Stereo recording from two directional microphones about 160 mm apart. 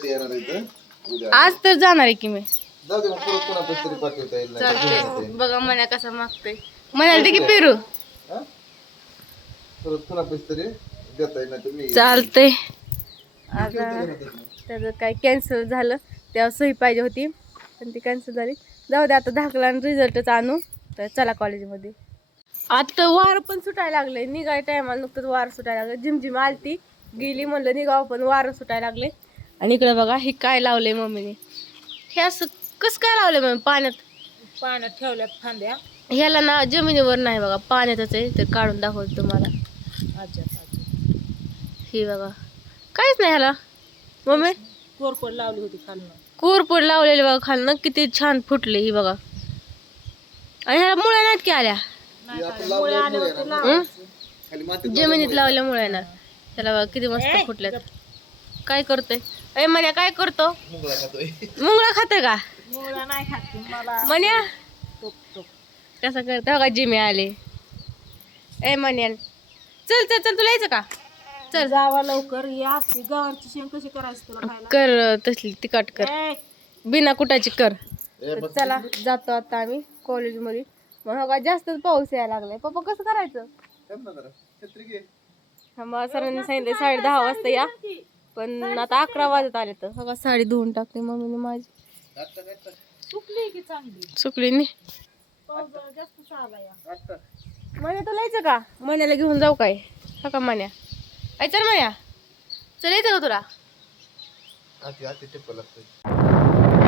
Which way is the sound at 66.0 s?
15° right (ahead or behind).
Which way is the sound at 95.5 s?
70° left (ahead or behind).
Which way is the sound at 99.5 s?
15° left (ahead or behind).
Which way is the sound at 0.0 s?
10° right (ahead or behind).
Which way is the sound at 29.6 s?
40° right (ahead or behind).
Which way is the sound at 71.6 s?
15° left (ahead or behind).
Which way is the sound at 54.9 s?
20° right (ahead or behind).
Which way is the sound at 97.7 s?
10° right (ahead or behind).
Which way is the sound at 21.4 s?
10° right (ahead or behind).